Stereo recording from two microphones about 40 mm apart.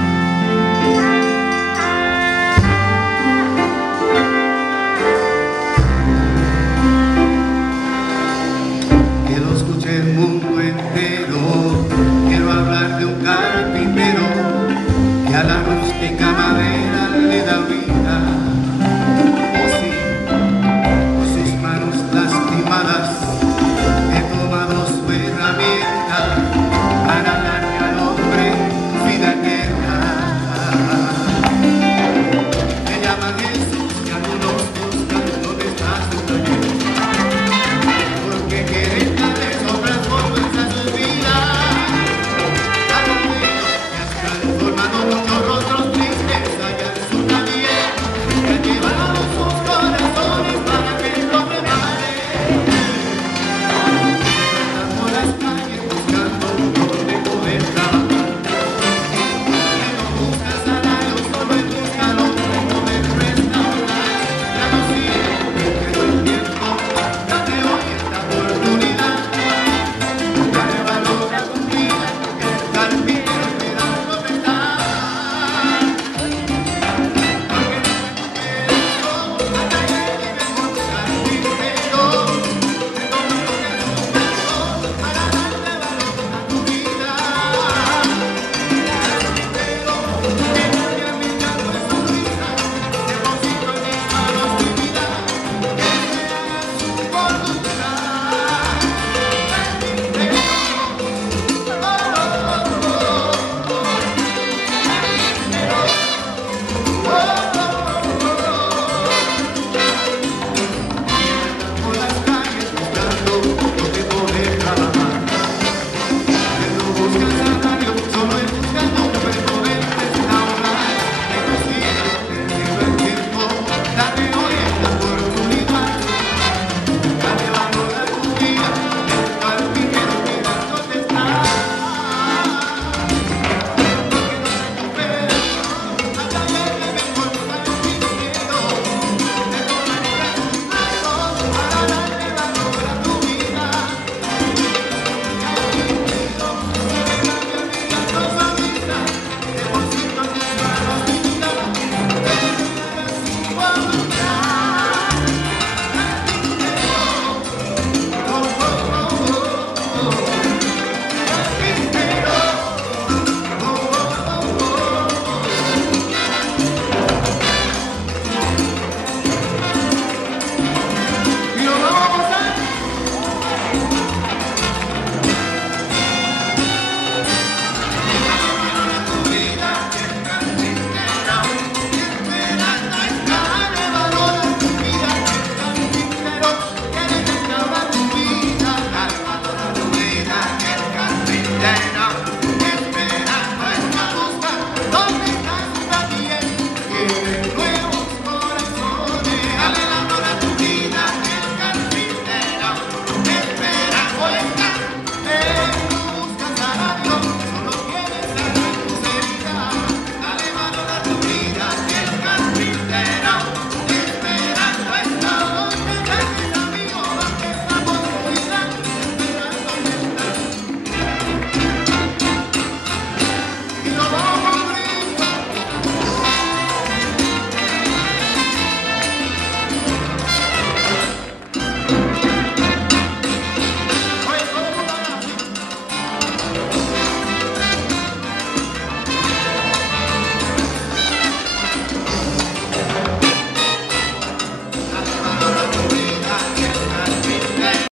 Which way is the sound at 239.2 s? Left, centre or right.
Left.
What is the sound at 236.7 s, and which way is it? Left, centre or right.
Music, left.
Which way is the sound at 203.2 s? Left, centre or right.
Left.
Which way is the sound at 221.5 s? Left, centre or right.
Centre.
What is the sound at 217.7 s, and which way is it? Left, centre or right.
Music, left.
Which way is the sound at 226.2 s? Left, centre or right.
Left.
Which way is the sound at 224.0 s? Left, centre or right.
Left.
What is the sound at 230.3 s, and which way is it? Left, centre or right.
Music, centre.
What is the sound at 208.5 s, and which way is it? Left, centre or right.
Music, centre.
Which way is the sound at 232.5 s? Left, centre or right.
Left.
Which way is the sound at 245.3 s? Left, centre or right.
Left.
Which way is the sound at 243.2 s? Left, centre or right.
Centre.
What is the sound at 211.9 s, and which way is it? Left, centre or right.
Music, left.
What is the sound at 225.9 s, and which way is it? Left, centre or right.
Music, centre.